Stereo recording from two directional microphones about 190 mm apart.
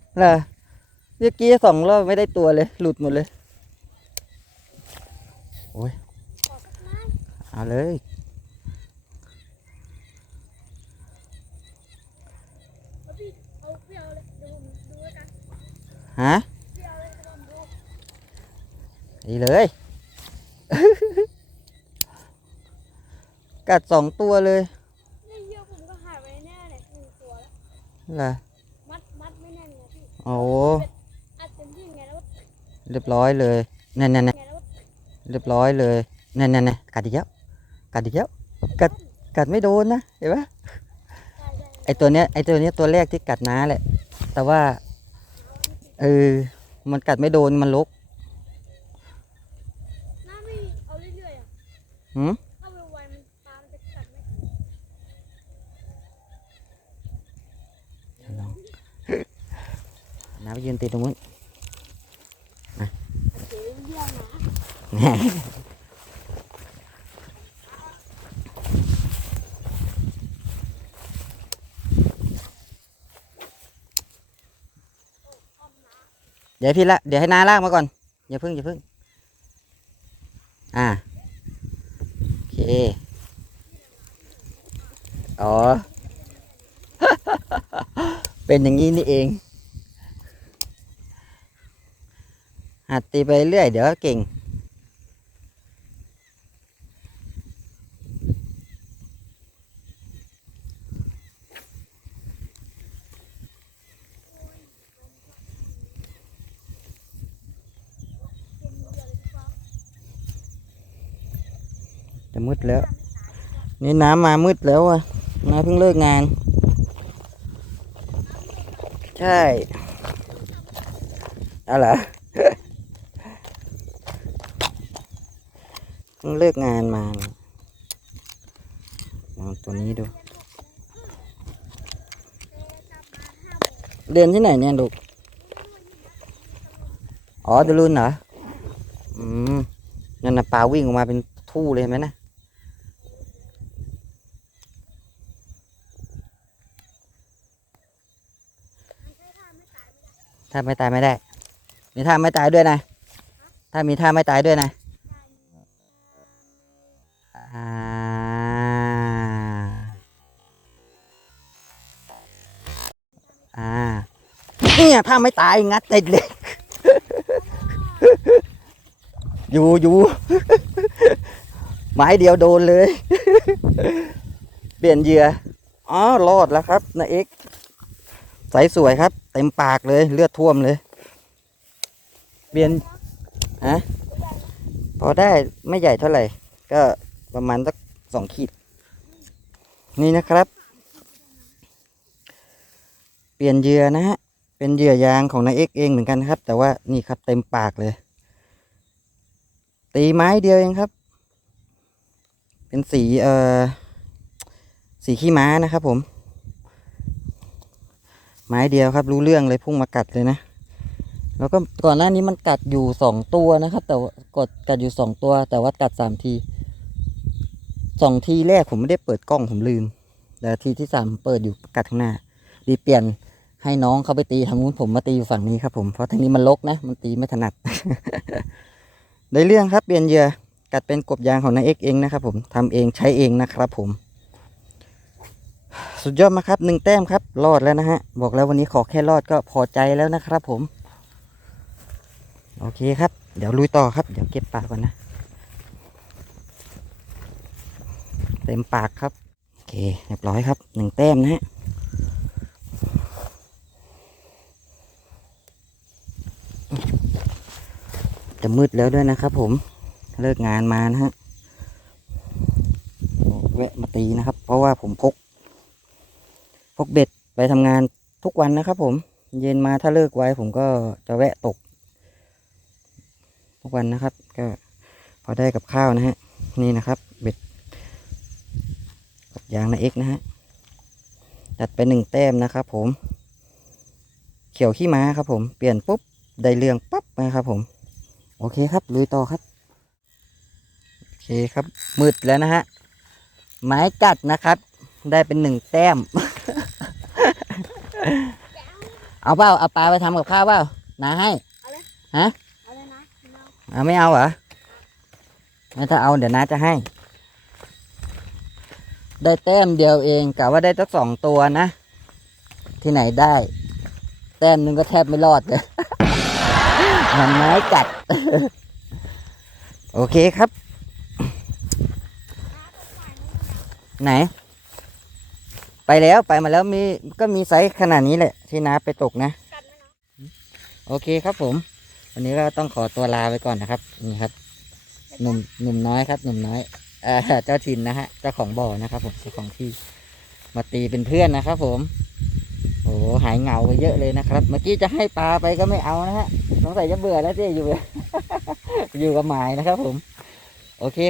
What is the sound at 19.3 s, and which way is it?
Speech, centre (ahead or behind).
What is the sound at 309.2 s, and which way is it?
Speech, 25° left (ahead or behind).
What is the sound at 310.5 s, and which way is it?
Speech, 5° left (ahead or behind).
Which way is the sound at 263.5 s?
30° right (ahead or behind).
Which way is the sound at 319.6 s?
Centre (ahead or behind).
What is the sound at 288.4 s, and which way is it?
Speech, 15° right (ahead or behind).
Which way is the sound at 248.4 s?
5° right (ahead or behind).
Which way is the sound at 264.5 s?
10° right (ahead or behind).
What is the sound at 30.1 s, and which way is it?
Speech, centre (ahead or behind).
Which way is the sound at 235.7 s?
Centre (ahead or behind).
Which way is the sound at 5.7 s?
Centre (ahead or behind).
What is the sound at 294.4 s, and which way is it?
Speech, centre (ahead or behind).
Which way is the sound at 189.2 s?
5° right (ahead or behind).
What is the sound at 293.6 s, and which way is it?
Speech, 15° left (ahead or behind).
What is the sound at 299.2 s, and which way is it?
Speech, 25° left (ahead or behind).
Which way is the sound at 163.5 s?
Centre (ahead or behind).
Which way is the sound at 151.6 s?
Centre (ahead or behind).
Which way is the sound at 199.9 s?
5° right (ahead or behind).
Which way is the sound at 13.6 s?
60° right (ahead or behind).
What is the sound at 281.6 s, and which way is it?
Speech, 5° right (ahead or behind).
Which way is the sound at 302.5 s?
60° left (ahead or behind).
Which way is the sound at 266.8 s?
10° right (ahead or behind).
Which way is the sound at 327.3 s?
20° left (ahead or behind).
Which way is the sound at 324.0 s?
Centre (ahead or behind).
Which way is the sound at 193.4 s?
5° right (ahead or behind).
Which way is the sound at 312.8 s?
20° left (ahead or behind).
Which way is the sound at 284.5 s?
5° right (ahead or behind).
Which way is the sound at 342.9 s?
5° left (ahead or behind).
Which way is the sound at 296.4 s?
15° right (ahead or behind).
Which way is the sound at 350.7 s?
Centre (ahead or behind).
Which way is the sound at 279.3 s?
5° right (ahead or behind).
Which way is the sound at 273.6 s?
5° right (ahead or behind).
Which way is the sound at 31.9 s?
65° right (ahead or behind).